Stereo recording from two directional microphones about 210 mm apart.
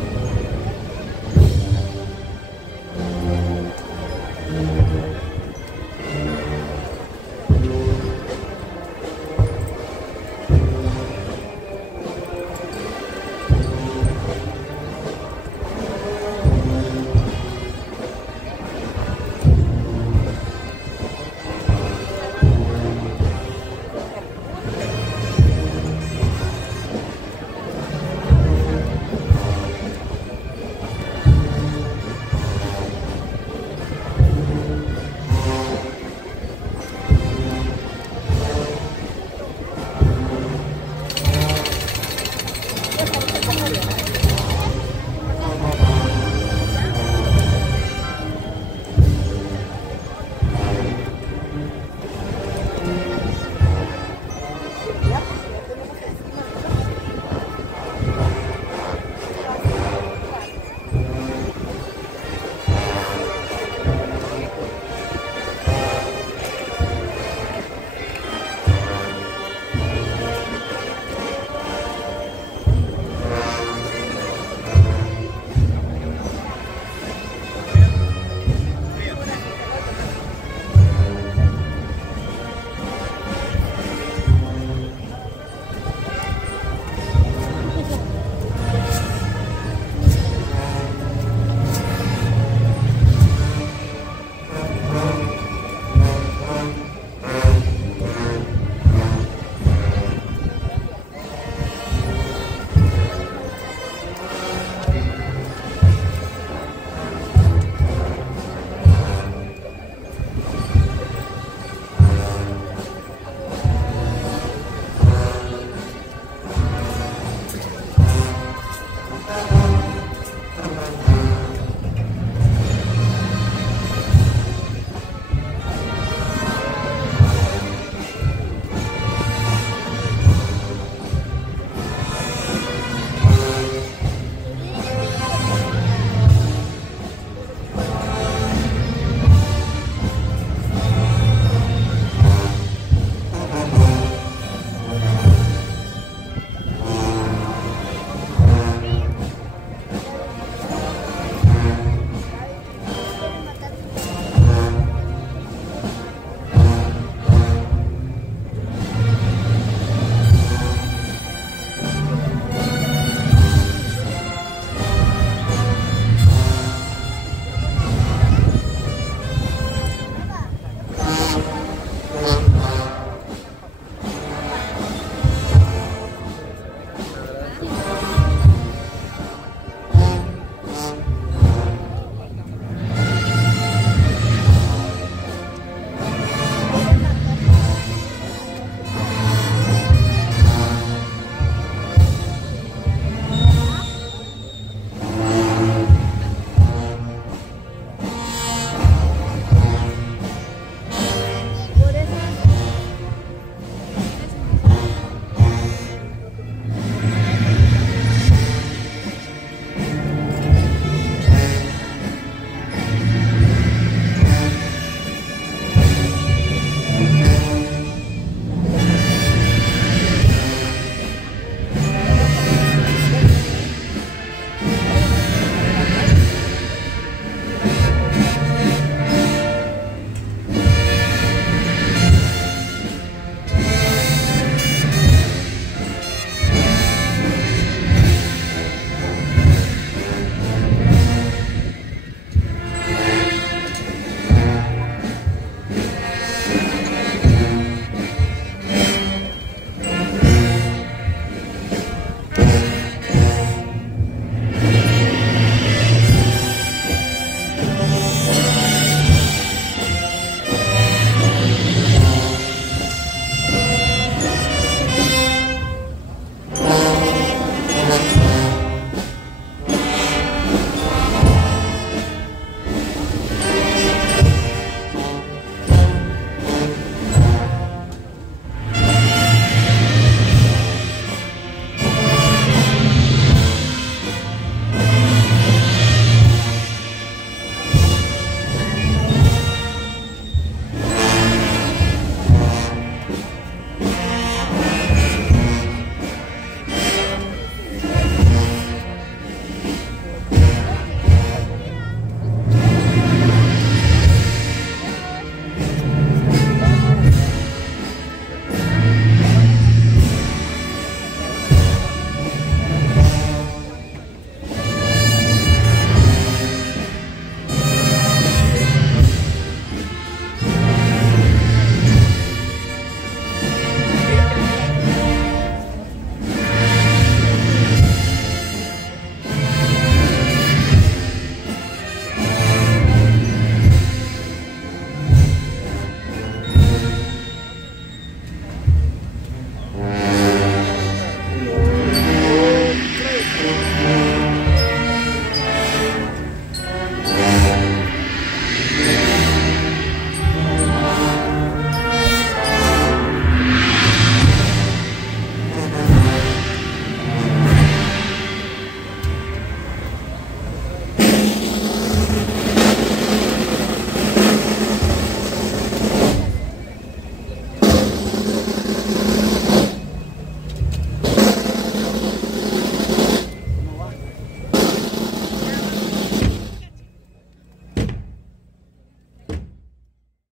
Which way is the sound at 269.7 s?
30° right (ahead or behind).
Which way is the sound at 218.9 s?
35° right (ahead or behind).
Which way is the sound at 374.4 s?
20° right (ahead or behind).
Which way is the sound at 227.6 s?
50° right (ahead or behind).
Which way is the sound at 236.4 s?
50° right (ahead or behind).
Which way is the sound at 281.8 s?
35° right (ahead or behind).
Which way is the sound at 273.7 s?
35° right (ahead or behind).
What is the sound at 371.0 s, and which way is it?
Vehicle, 15° right (ahead or behind).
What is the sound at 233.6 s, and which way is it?
Music, 50° right (ahead or behind).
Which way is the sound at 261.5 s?
25° right (ahead or behind).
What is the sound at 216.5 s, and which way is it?
Music, 35° right (ahead or behind).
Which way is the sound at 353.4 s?
5° right (ahead or behind).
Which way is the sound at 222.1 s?
50° right (ahead or behind).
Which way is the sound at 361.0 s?
35° left (ahead or behind).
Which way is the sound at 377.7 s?
35° right (ahead or behind).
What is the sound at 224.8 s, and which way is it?
Music, 50° right (ahead or behind).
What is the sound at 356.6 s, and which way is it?
Music, centre (ahead or behind).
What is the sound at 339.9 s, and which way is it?
Music, 45° right (ahead or behind).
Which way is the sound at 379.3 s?
20° right (ahead or behind).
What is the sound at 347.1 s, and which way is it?
Music, 40° right (ahead or behind).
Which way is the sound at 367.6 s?
20° right (ahead or behind).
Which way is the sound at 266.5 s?
25° right (ahead or behind).